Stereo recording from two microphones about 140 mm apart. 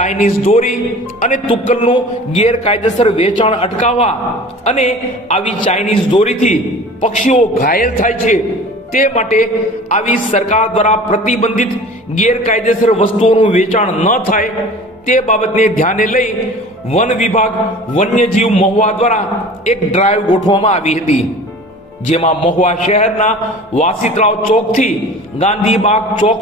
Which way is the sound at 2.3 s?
55° left (ahead or behind).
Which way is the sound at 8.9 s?
65° left (ahead or behind).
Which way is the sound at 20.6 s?
55° left (ahead or behind).